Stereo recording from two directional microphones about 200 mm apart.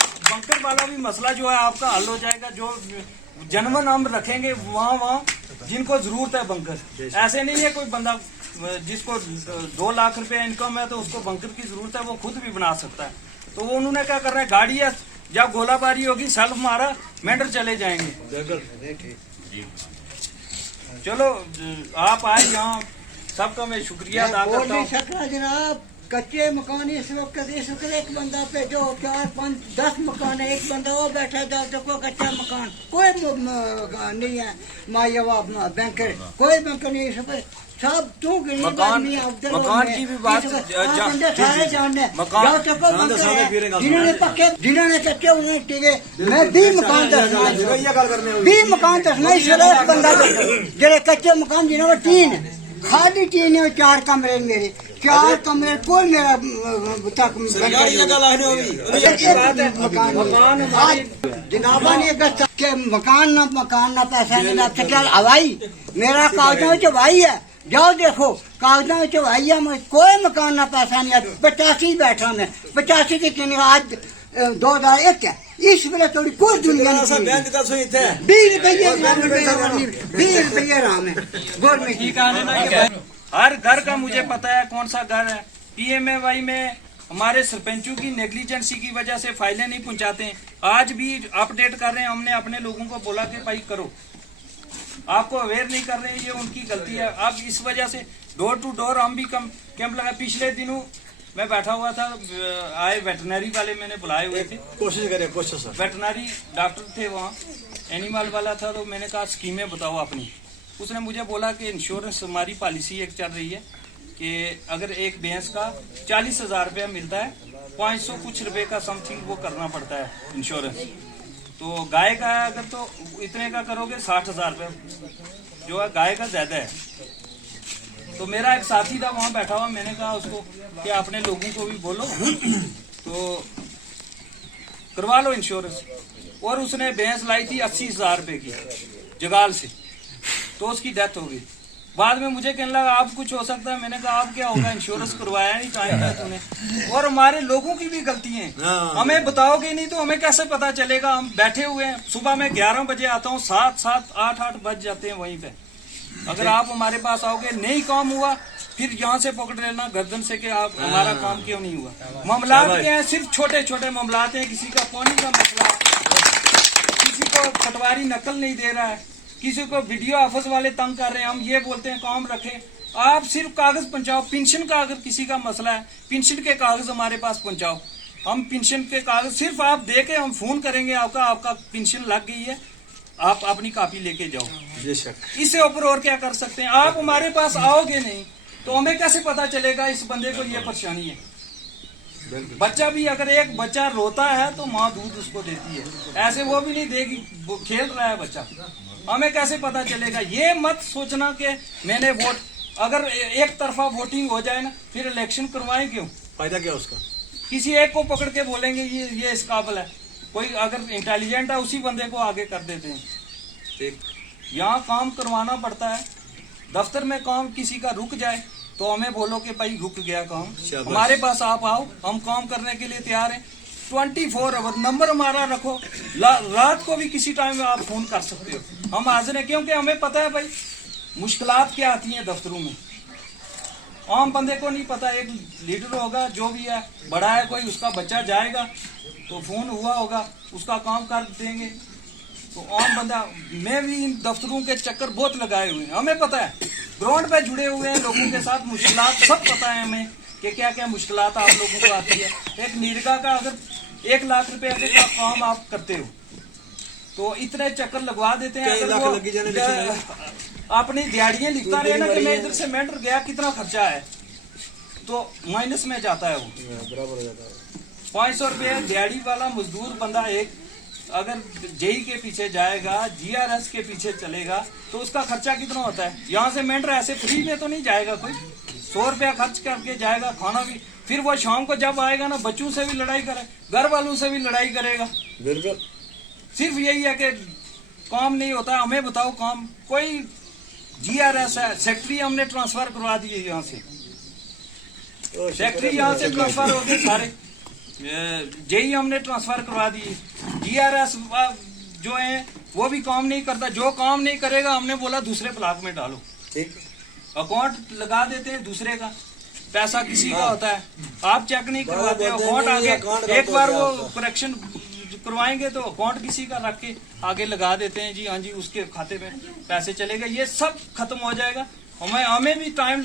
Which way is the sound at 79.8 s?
55° left (ahead or behind).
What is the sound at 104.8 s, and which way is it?
Speech, 40° right (ahead or behind).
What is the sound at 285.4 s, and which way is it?
Speech, 40° right (ahead or behind).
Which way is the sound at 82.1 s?
10° left (ahead or behind).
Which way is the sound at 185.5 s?
15° left (ahead or behind).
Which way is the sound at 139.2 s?
5° left (ahead or behind).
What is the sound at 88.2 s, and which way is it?
Speech, 10° left (ahead or behind).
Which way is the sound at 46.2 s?
20° left (ahead or behind).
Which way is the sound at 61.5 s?
50° left (ahead or behind).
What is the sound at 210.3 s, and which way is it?
A man's voice, 10° left (ahead or behind).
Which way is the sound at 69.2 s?
15° left (ahead or behind).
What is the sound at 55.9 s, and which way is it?
Speech, 35° left (ahead or behind).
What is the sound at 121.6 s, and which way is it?
Speech, 5° left (ahead or behind).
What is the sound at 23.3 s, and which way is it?
Speech, 5° left (ahead or behind).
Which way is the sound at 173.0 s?
15° left (ahead or behind).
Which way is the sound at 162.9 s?
10° left (ahead or behind).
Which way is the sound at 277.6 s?
5° left (ahead or behind).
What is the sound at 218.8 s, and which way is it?
A man's voice, 15° left (ahead or behind).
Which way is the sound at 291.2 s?
5° left (ahead or behind).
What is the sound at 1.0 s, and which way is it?
A man's voice, 10° left (ahead or behind).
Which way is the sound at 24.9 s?
45° left (ahead or behind).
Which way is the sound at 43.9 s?
40° left (ahead or behind).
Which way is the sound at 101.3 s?
10° left (ahead or behind).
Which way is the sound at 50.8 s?
15° left (ahead or behind).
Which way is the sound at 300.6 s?
Centre (ahead or behind).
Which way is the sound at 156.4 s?
5° left (ahead or behind).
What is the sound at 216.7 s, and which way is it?
A man's voice, 10° left (ahead or behind).